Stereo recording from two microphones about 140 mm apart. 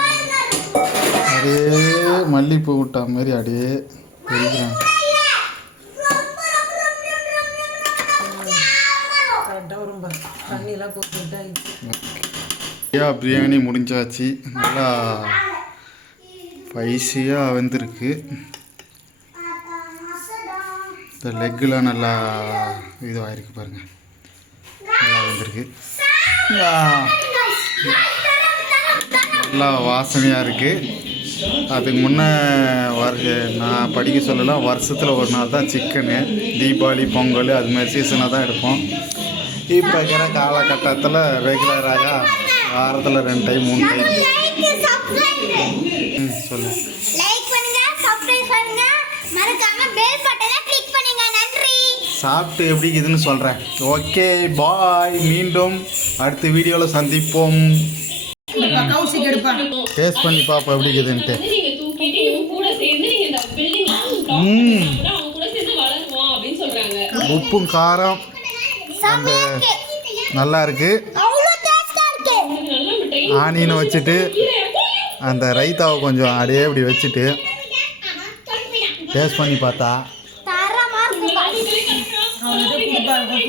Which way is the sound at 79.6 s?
45° left (ahead or behind).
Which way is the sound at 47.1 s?
65° right (ahead or behind).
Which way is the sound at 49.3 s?
65° right (ahead or behind).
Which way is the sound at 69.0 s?
30° right (ahead or behind).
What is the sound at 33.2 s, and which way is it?
A man's voice, 30° left (ahead or behind).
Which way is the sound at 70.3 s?
20° left (ahead or behind).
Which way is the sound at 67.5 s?
25° left (ahead or behind).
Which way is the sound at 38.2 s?
30° left (ahead or behind).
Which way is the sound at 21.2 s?
15° left (ahead or behind).